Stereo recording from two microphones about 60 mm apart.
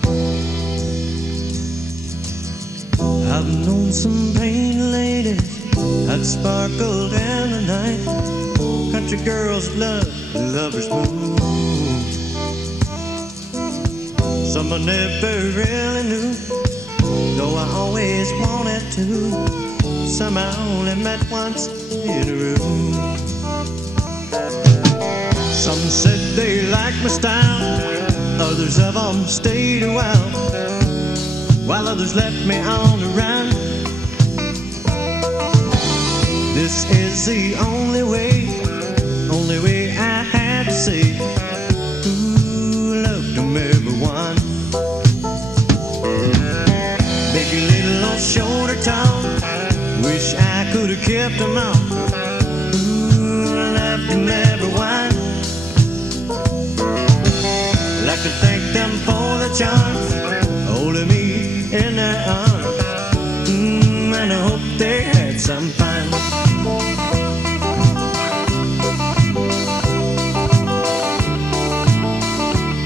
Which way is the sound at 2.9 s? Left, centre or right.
Right.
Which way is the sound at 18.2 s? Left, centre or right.
Right.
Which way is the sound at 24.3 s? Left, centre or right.
Right.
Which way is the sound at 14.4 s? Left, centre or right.
Right.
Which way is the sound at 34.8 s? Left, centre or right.
Right.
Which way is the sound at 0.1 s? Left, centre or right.
Centre.